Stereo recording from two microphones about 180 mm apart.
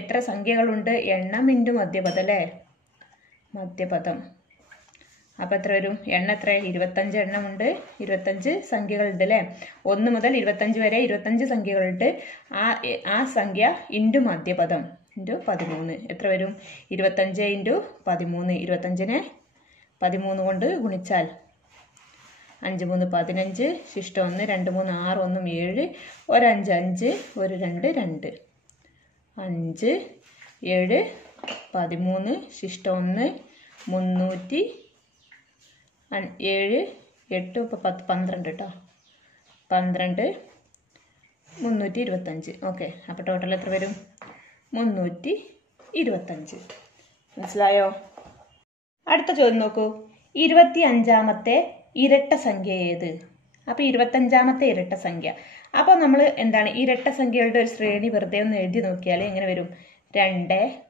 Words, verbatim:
എത്ര സംഖ്യകളുണ്ട്? എണ്ണം ഇൻറ്റു മധ്യപദം അല്ലേ, മധ്യപദം. അപ്പോൾ എത്ര വരും? എണ്ണം എത്ര? ഇരുപത്തഞ്ച് എണ്ണമുണ്ട്, ഇരുപത്തഞ്ച് സംഖ്യകളുണ്ട് അല്ലേ. ഒന്ന് മുതൽ ഇരുപത്തഞ്ച് വരെ ഇരുപത്തഞ്ച് സംഖ്യകളുണ്ട്. ആ ആ സംഖ്യ ഇൻറ്റു മധ്യപദം ഇൻറ്റു പതിമൂന്ന് എത്ര വരും? ഇരുപത്തഞ്ച് ഇൻറ്റു പതിമൂന്ന്. ഇരുപത്തഞ്ചിനെ പതിമൂന്ന് കൊണ്ട് ഗുണിച്ചാൽ അഞ്ച് മൂന്ന് പതിനഞ്ച്, ശിഷ്ടം ഒന്ന്, രണ്ട് മൂന്ന് ആറ്, ഒന്നും ഏഴ്, ഒരഞ്ച് അഞ്ച്, ഒരു രണ്ട് രണ്ട്, അഞ്ച് ഏഴ് പതിമൂന്ന്, ശിഷ്ടം ഒന്ന്, മുന്നൂറ്റി ഏഴ് എട്ട് ഇപ്പോൾ പത്ത് പന്ത്രണ്ട് കേട്ടോ, പന്ത്രണ്ട് മുന്നൂറ്റി ഇരുപത്തഞ്ച്. ഓക്കെ, അപ്പോൾ ടോട്ടൽ എത്ര വരും? മുന്നൂറ്റി ഇരുപത്തഞ്ച്. മനസ്സിലായോ? അടുത്ത ചോദ്യം നോക്കൂ. ഇരുപത്തി അഞ്ചാമത്തെ ഇരട്ട സംഖ്യ ഏത്? അപ്പോൾ ഇരുപത്തഞ്ചാമത്തെ ഇരട്ട സംഖ്യ. അപ്പോൾ നമ്മൾ എന്താണ് ഇരട്ട സംഖ്യകളുടെ ഒരു ശ്രേണി വെറുതെ ഒന്ന് എഴുതി നോക്കിയാൽ എങ്ങനെ വരും? രണ്ട്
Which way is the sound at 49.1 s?
25° left (ahead or behind).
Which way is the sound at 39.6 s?
45° left (ahead or behind).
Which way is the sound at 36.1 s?
45° left (ahead or behind).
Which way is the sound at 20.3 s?
45° left (ahead or behind).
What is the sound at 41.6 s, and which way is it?
A woman's voice, 45° left (ahead or behind).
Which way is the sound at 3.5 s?
50° left (ahead or behind).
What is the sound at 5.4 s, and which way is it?
A woman's voice, 50° left (ahead or behind).